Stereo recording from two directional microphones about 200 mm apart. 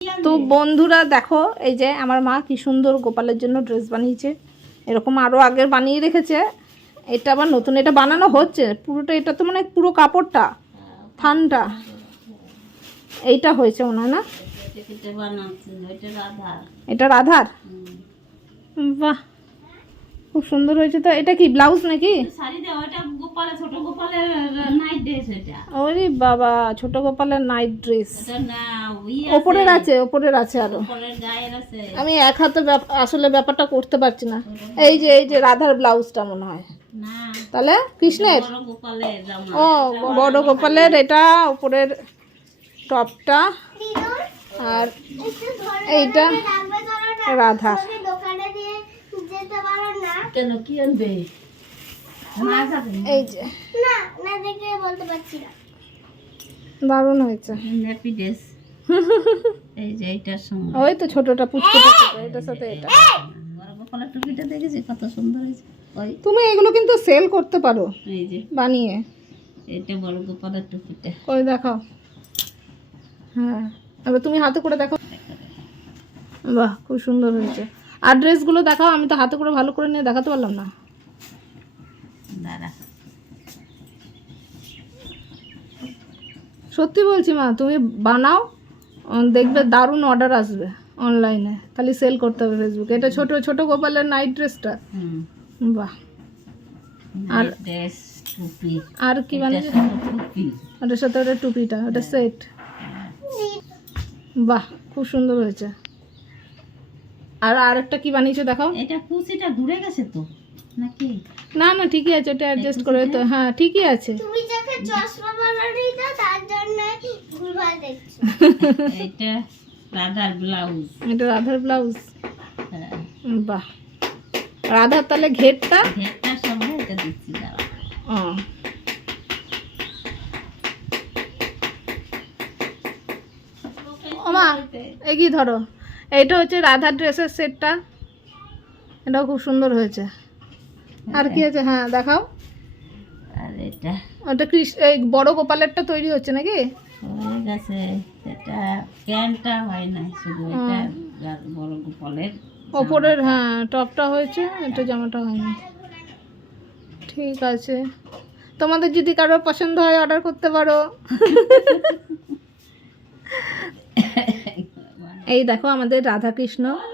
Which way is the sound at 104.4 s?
25° right (ahead or behind).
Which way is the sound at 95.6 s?
25° right (ahead or behind).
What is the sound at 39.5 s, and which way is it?
A woman's voice, 15° left (ahead or behind).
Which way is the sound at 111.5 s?
25° right (ahead or behind).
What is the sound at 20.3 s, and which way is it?
A woman's voice, 10° left (ahead or behind).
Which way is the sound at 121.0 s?
25° right (ahead or behind).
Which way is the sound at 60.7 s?
5° left (ahead or behind).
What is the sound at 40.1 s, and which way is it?
A woman's voice, 5° left (ahead or behind).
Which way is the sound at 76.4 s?
15° right (ahead or behind).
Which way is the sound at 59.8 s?
50° left (ahead or behind).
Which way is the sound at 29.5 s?
10° left (ahead or behind).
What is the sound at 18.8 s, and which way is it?
A woman's voice, 5° left (ahead or behind).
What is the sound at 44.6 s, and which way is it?
A woman's voice, 20° left (ahead or behind).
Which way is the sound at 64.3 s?
40° right (ahead or behind).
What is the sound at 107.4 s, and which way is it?
A woman's voice, 15° right (ahead or behind).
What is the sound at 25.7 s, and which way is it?
A woman's voice, 10° left (ahead or behind).